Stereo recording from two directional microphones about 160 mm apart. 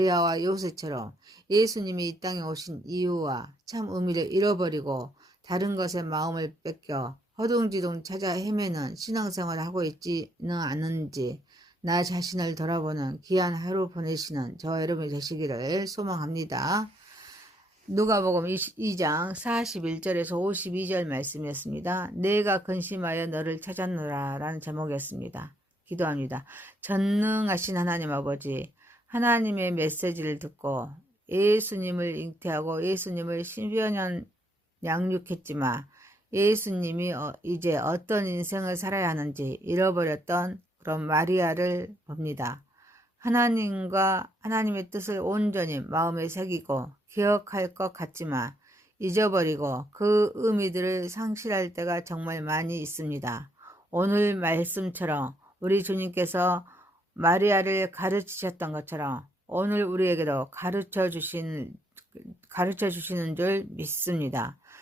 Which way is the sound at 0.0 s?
25° right (ahead or behind).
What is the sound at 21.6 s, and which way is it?
Speech, 10° right (ahead or behind).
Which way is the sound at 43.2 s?
15° right (ahead or behind).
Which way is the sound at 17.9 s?
20° right (ahead or behind).